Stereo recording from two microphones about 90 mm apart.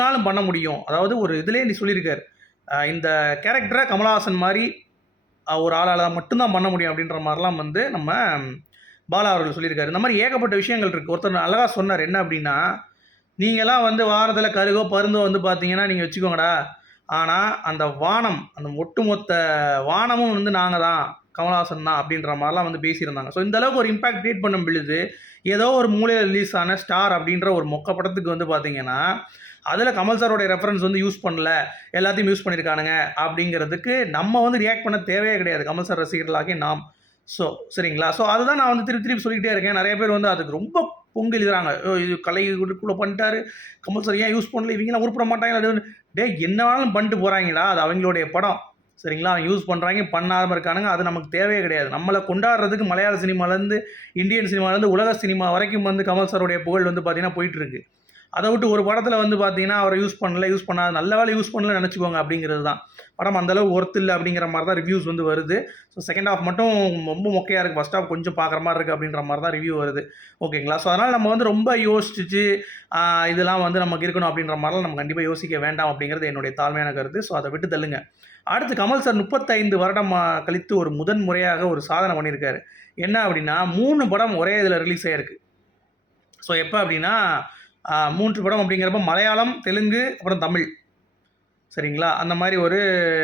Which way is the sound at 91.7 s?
25° left (ahead or behind).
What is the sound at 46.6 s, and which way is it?
A man's voice, 25° left (ahead or behind).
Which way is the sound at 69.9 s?
25° left (ahead or behind).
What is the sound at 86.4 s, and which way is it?
Speech, 25° left (ahead or behind).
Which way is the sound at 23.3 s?
30° left (ahead or behind).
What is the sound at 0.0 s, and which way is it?
Speech, 30° left (ahead or behind).